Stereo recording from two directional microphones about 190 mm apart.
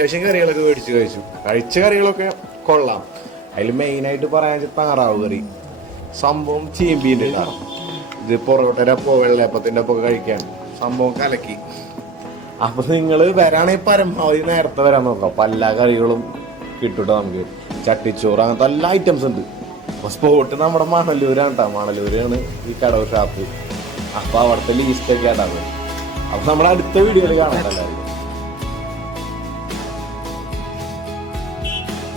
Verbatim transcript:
അത്യാവശ്യം കറികളൊക്കെ മേടിച്ച് കഴിച്ചു. കഴിച്ച കറികളൊക്കെ കൊള്ളാം. അതിൽ മെയിനായിട്ട് പറയാൻ വെച്ചാൽ താറാവ് കറി സംഭവം ചീമ്പീൻ്റെ ഉണ്ടാകും. ഇത് പൊറോട്ടയുടെ അപ്പോ വെള്ളയപ്പത്തിൻ്റെ ഒപ്പം കഴിക്കാൻ സംഭവം കലക്കി. അപ്പോൾ നിങ്ങൾ വരാണെങ്കിൽ പരമാവധി നേരത്തെ വരാൻ നോക്കാം. അപ്പം എല്ലാ കറികളും കിട്ടുട്ടോ. നമുക്ക് ചട്ടിച്ചോറ് അങ്ങനത്തെ എല്ലാ ഐറ്റംസ് ഉണ്ട്. അപ്പോൾ സ്പോട്ട് നമ്മുടെ മണലൂരാണ് കേട്ടോ. മണലൂരാണ് ഈ കടവ് ഷാപ്പ്. അപ്പോൾ അവിടുത്തെ ലീസ്റ്റൊക്കെ ആയിട്ടാണ്. അപ്പോൾ നമ്മുടെ അടുത്ത വീഡിയോയിൽ കാണാം എല്ലാവരും.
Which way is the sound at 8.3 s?
45° right (ahead or behind).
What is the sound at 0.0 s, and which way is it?
A man's voice, 50° right (ahead or behind).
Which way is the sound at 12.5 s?
30° right (ahead or behind).